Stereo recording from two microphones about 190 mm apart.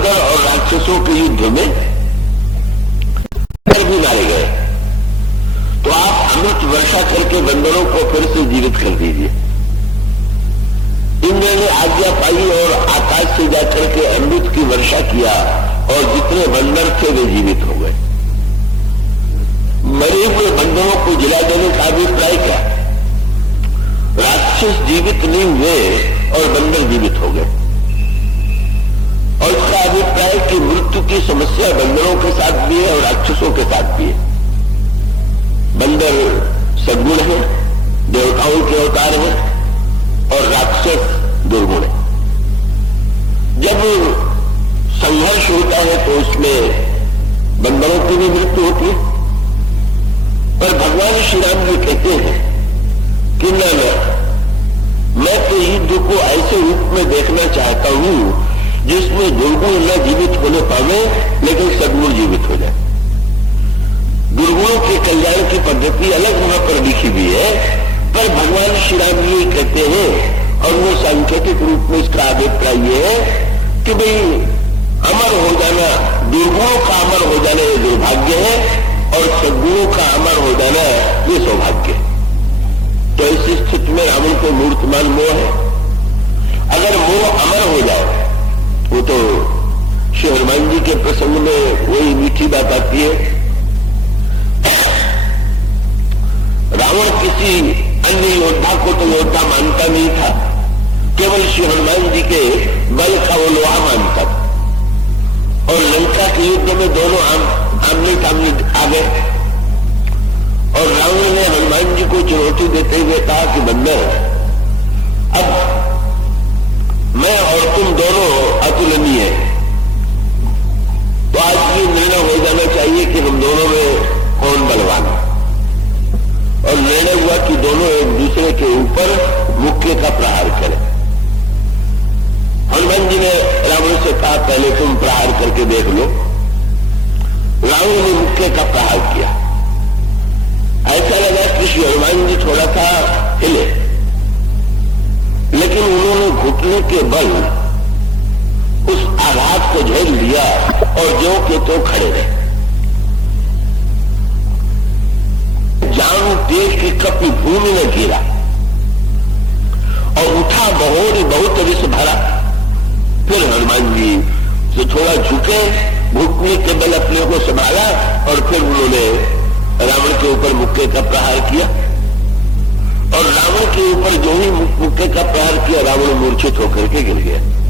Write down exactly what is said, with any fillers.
और राक्षसों के युद्ध में भी मारे गए। तो आप अमृत वर्षा करके बंदरों को फिर से जीवित कर दीजिए। इंद्र ने आज्ञा पाई और आकाश से जाकर के अमृत की वर्षा किया और जितने बंदर थे वे जीवित हो गए। मरे हुए बंदरों को जिला देने का अभिप्राय क्या? राक्षस जीवित नहीं हुए और बंदर जीवित हो गए। और इसका अभिप्राय कि मृत्यु की समस्या बंदरों के साथ भी है और राक्षसों के साथ भी है। बंदर सद्गुण है, देवताओं के अवतार है, और राक्षस दुर्गुण है। जब संघर्ष होता है तो उसमें बंदरों की भी मृत्यु होती है। पर भगवान श्री राम जी कहते हैं कि न मैं तो युद्ध को ऐसे रूप में देखना चाहता हूं जिसमें दुर्गुण न जीवित होने पावे लेकिन सद्गुण जीवित हो जाए। दुर्गुणों के कल्याण की पद्धति अलग वहां पर लिखी हुई है, पर भगवान श्री राम जी कहते हैं और वो सांकेतिक रूप में इसका अभिप्राय ये है कि भाई अमर हो जाना, दुर्गुणों का अमर हो जाना ये दुर्भाग्य है और सद्गुणों का अमर हो जाना ये सौभाग्य है। तो इस स्थिति में रावण को मूर्तिमान मोह है। अगर मोह अमर हो जाए, वो तो श्री हनुमान जी के प्रसंग में वही मीठी बात आती है, रावण किसी अन्य योद्धा को तो योद्धा मानता नहीं था, केवल श्री हनुमान जी के बल का वो लोहा मानता था। और लंका के युद्ध में दोनों आम, आमने सामने आ गए और रावण ने हनुमान जी को चुनौती देते हुए कहा कि बंदर, अब मैं और तुम दोनों अतुलनीय है, तो आज ये निर्णय हो जाना चाहिए कि हम दोनों में कौन बलवान है। और निर्णय हुआ कि दोनों एक दूसरे के ऊपर मुक्के का प्रहार करें। हनुमान जी ने रावण से कहा पहले तुम प्रहार करके देख लो। रावण ने मुक्के का प्रहार किया। ऐसा लगा कि श्री हनुमान जी थोड़ा सा हिले, लेकिन उन्होंने घुटने के बल उस आघात को झेल लिया और जो के तो खड़े रहे। जान देख की कपी भूमि में गिरा और उठा बहोरी बहुत विष भरा। फिर हनुमान जी से थोड़ा झुके, घुटने के बल अपने को संभाला और फिर उन्होंने रावण के ऊपर मुक्के का प्रहार किया। और रावण के ऊपर जो ही मुक्के का प्रहार किया, रावण मूर्छित होकर के गिर गया।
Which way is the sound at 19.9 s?
30° left (ahead or behind).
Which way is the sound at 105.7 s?
35° left (ahead or behind).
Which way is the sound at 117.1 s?
35° left (ahead or behind).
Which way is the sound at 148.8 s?
35° left (ahead or behind).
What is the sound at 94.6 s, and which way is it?
Music, 35° left (ahead or behind).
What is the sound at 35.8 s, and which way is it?
Speech, 35° left (ahead or behind).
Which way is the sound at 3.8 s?
35° left (ahead or behind).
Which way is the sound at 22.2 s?
30° left (ahead or behind).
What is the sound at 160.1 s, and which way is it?
A man's voice, 35° left (ahead or behind).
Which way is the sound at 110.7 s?
35° left (ahead or behind).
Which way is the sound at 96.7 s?
35° left (ahead or behind).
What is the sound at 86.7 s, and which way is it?
Speech, 35° left (ahead or behind).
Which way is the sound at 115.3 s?
35° left (ahead or behind).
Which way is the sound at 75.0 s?
35° left (ahead or behind).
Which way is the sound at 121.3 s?
35° left (ahead or behind).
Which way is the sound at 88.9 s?
35° left (ahead or behind).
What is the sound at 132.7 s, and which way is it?
Music, 35° left (ahead or behind).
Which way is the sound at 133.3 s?
35° left (ahead or behind).